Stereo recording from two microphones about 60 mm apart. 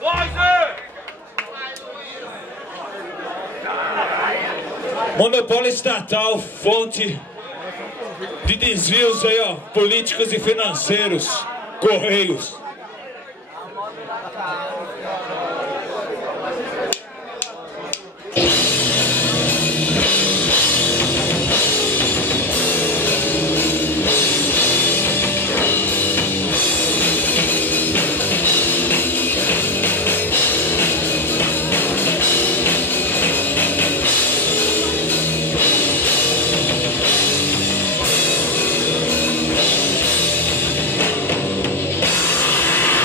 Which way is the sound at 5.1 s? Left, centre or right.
Left.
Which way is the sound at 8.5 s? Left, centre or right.
Left.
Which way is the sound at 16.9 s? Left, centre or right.
Left.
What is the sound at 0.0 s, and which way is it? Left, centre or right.
Music, right.